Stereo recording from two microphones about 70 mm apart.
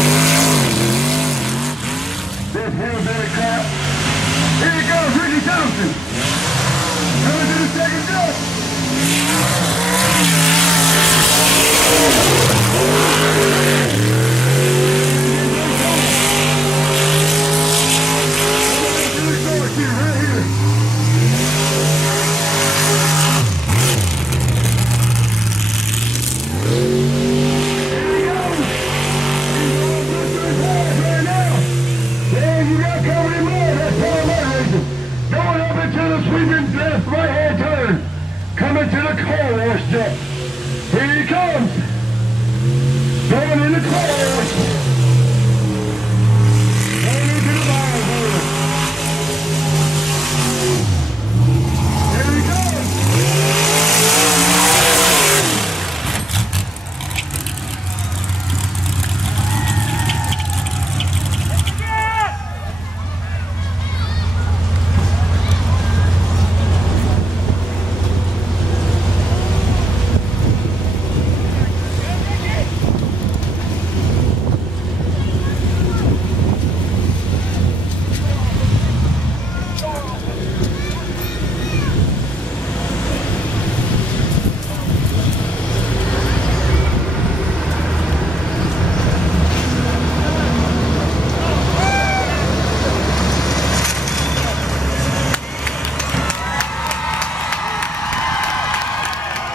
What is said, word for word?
This hillbilly crap. Here he goes, Ricky Thompson. Coming to the second jump. Right-hand turn, coming to the car wash jump. Here he comes, going in the car wash, going into the bottom hole. Here he goes.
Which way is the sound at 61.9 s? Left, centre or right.
Left.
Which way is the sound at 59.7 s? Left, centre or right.
Centre.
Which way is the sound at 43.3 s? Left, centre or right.
Centre.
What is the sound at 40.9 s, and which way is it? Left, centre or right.
Speech, centre.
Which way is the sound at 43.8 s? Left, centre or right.
Centre.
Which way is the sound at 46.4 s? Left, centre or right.
Centre.